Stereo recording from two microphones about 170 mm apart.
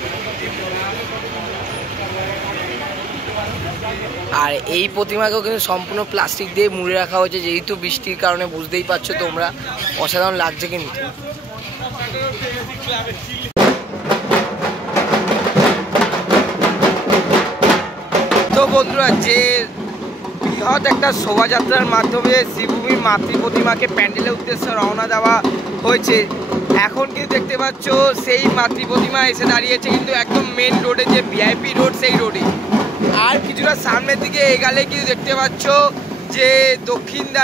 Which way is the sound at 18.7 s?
10° left (ahead or behind).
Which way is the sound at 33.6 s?
20° left (ahead or behind).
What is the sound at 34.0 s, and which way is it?
Speech, 5° left (ahead or behind).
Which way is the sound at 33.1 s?
35° left (ahead or behind).